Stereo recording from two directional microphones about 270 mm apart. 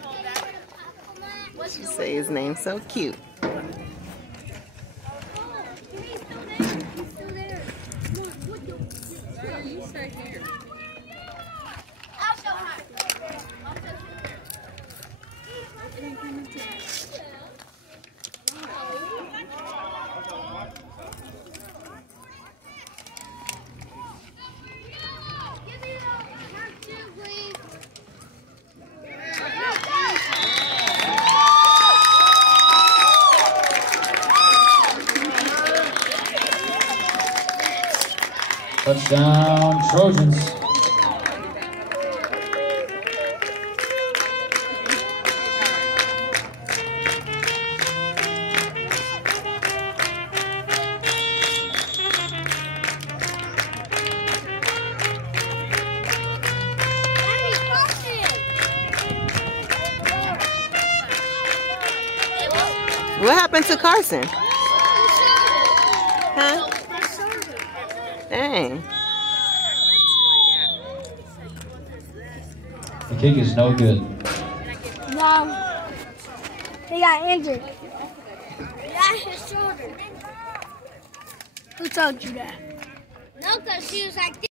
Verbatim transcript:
She say his name so cute. You stay here. I'll show her. Touchdown, Trojans. What happened to Carson? Huh? Dang. The kick is no good. No. He got injured. Yeah, his shoulder. Who told you that? No, because she was like this.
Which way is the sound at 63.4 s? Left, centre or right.
Centre.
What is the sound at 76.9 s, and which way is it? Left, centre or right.
A child's voice, centre.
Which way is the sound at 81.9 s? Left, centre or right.
Centre.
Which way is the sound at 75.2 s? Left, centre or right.
Centre.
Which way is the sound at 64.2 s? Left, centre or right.
Left.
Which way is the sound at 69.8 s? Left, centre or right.
Right.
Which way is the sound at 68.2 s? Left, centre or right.
Centre.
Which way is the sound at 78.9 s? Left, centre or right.
Left.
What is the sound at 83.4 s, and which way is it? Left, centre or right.
A woman's voice, left.